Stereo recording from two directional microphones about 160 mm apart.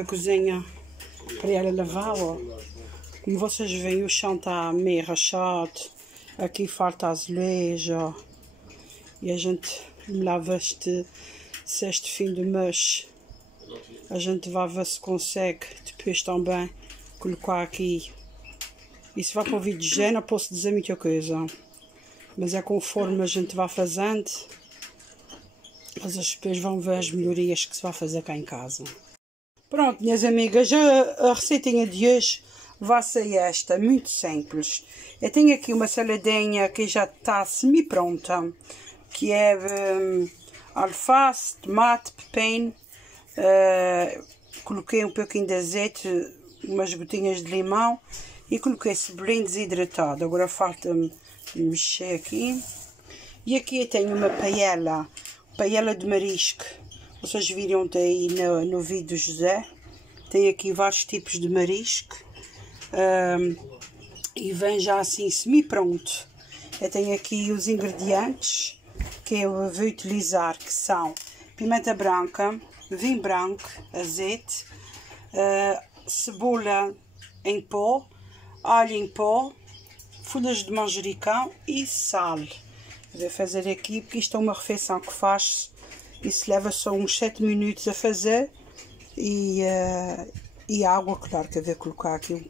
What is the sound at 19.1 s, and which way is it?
Speech, 5° right (ahead or behind).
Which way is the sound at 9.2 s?
5° right (ahead or behind).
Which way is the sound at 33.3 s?
15° right (ahead or behind).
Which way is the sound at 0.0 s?
15° right (ahead or behind).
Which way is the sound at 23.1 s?
5° right (ahead or behind).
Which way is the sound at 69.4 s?
5° right (ahead or behind).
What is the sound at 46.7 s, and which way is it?
Speech, 5° right (ahead or behind).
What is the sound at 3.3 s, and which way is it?
Speech, 10° right (ahead or behind).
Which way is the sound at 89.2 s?
20° left (ahead or behind).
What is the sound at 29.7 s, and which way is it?
Speech, 15° right (ahead or behind).